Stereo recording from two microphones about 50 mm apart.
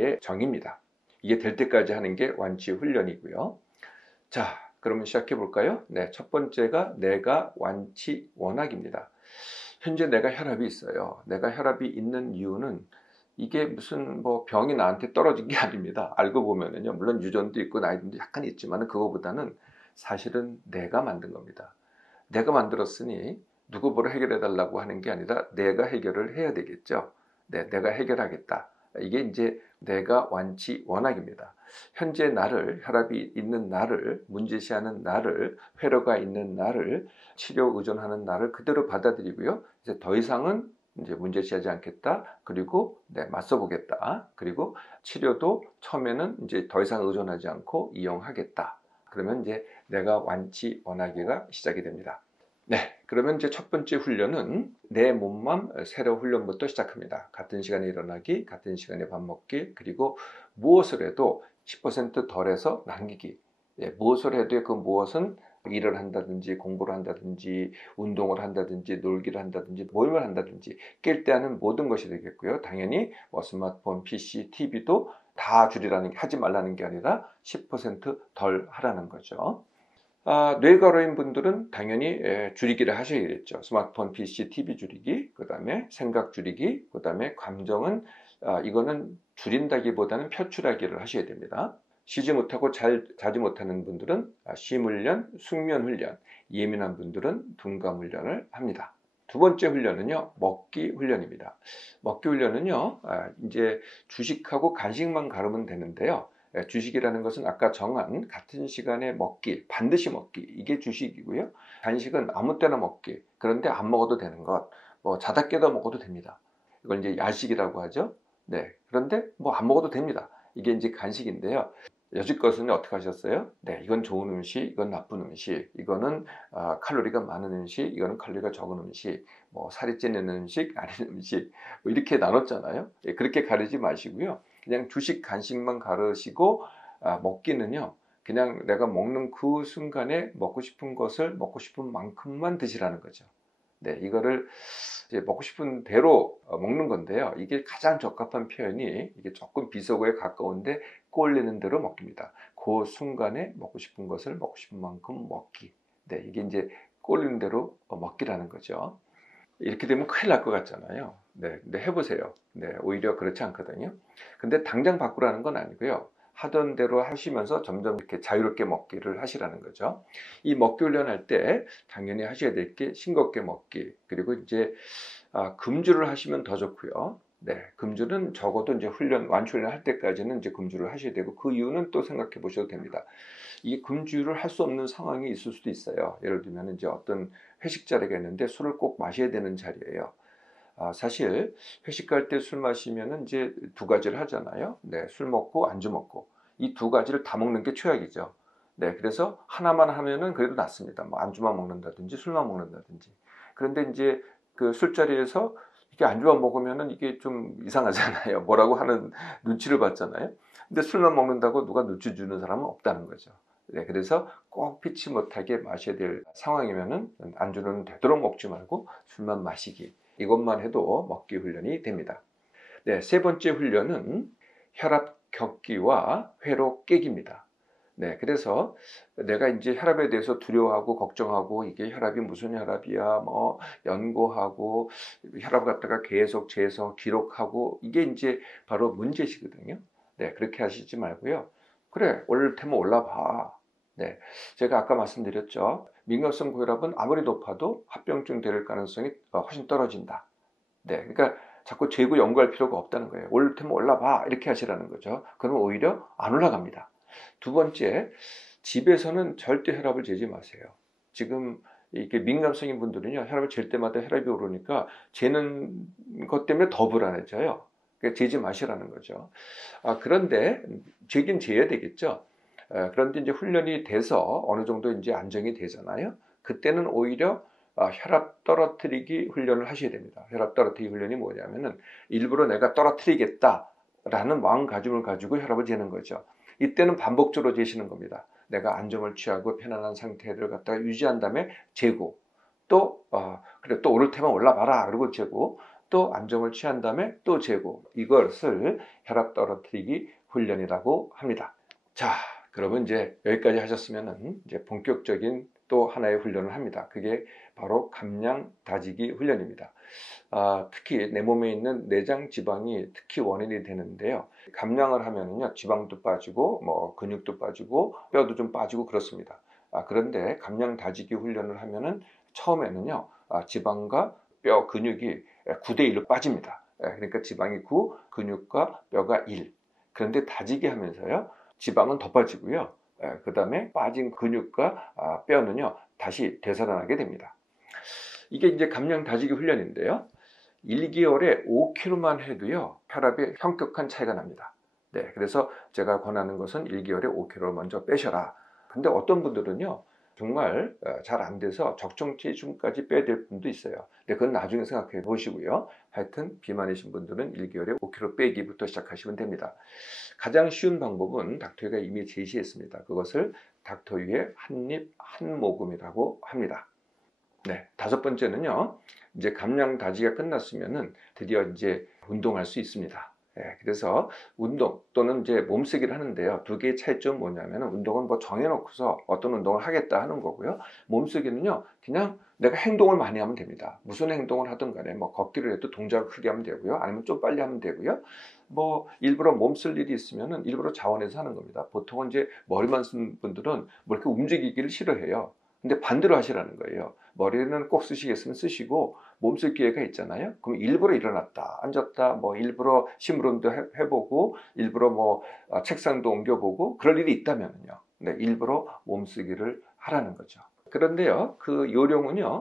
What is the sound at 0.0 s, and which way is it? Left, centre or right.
Speech, centre.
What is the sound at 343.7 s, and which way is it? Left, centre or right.
Speech, centre.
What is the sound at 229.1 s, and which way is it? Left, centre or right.
Speech, centre.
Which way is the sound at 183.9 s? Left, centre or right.
Centre.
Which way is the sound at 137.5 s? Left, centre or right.
Centre.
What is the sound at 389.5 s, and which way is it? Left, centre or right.
Speech, centre.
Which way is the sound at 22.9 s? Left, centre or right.
Centre.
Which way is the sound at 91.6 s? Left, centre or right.
Centre.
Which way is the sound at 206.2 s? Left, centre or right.
Centre.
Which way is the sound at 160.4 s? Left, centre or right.
Centre.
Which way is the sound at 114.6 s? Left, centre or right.
Centre.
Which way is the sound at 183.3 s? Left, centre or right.
Centre.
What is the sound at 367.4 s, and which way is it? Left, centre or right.
Speech, centre.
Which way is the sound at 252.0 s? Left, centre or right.
Centre.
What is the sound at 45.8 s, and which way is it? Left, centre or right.
Speech, centre.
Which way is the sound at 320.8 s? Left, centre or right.
Centre.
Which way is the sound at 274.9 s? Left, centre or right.
Centre.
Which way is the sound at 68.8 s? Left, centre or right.
Centre.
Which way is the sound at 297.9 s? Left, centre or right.
Centre.